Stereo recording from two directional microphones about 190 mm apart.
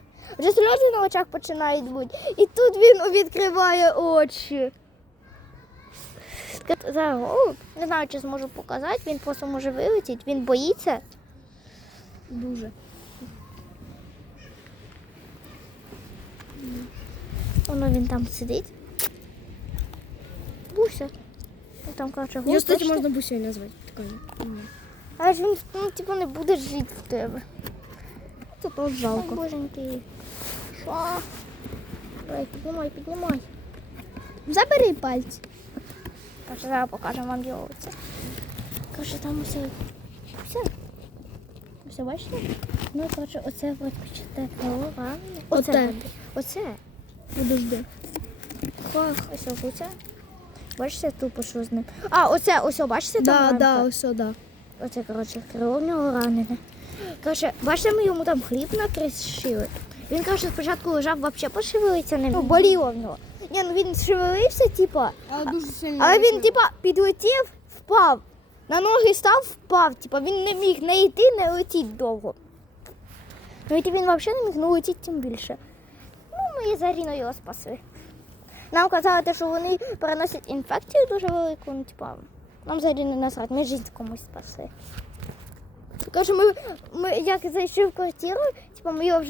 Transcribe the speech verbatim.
Вже сльози на очах починають бути. І тут він відкриває очі. Не знаю, чи зможу показати, він просто може вилетіти, він боїться. Дуже. Воно він там сидить. Буся. Там, короче, його, кстати, можна Бусею назвати. А ж він, ну, типу, не буде жити в тебе. Це тут жалко. Ой, боженький. Що? Давай, піднімай, піднімай. Забери пальці. Короче, зараз покажемо вам його оце. Короче, там усе. Все. Все бачите? Ну, короче, оце от почитає голова. Оце. Оце. Подожди. Ось оце. Бачите, тупо що з ним. А, оце, ось, бачите, там ранка? Да, да, ось, да. Оце, коротше, крило в нього ранене. Коротше, бачите, ми йому там хліб накришили. Він, коротше, спочатку лежав, взагалі пошевелиться не міг. Ну, боліло в нього. Ні, ну він шевелився, типа, а, але він, типа, підлетів, впав. На ноги став, впав, типа, він не міг не йти, не летіти довго. Ну, і він взагалі не міг, ну летіти тим більше. Ну, ми з Аріною його спасли. Нам казали, що вони переносять інфекцію дуже велику, ну, типа, нам взагалі не насрать, ми жінку комусь спасли. Каже, ми, ми як зайшли в квартиру, типа, ми його вже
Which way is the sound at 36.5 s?
5° right (ahead or behind).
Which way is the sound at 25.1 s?
10° left (ahead or behind).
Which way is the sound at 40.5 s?
10° right (ahead or behind).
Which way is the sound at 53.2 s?
60° left (ahead or behind).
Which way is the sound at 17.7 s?
5° left (ahead or behind).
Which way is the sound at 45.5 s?
10° left (ahead or behind).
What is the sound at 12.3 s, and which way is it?
Speech, centre (ahead or behind).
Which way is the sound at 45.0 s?
5° right (ahead or behind).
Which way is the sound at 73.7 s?
10° left (ahead or behind).